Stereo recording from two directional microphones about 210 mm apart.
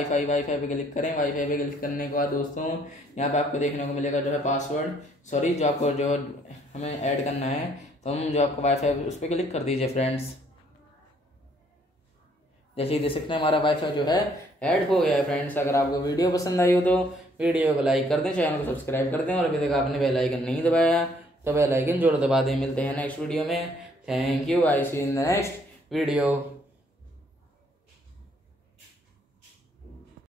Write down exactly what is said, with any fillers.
Wifi wifi पे click करें। Wifi पे क्लिक करने के बाद दोस्तों यहाँ पे आपको देखने को मिलेगा जो है पासवर्ड, सॉरी जो आपको जो हमें ऐड करना है, तो हम जो आपको वाईफाई उस पर क्लिक कर दीजिए फ्रेंड्स। जैसे ही देख सकते हैं हमारा वाईफाई जो है ऐड हो गया है फ्रेंड्स। अगर आपको वीडियो पसंद आई हो तो वीडियो को लाइक कर दें, चैनल को सब्सक्राइब कर दें, और अभी तक आपने बेल आइकन नहीं दबाया तो बेल आइकन जरूर दबा दें। मिलते हैं नेक्स्ट वीडियो में। Thank you, I C in the next video.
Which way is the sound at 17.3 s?
5° right (ahead or behind).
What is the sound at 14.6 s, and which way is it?
Speech, centre (ahead or behind).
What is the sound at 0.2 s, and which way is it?
Speech, 35° left (ahead or behind).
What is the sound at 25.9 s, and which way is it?
A man's voice, centre (ahead or behind).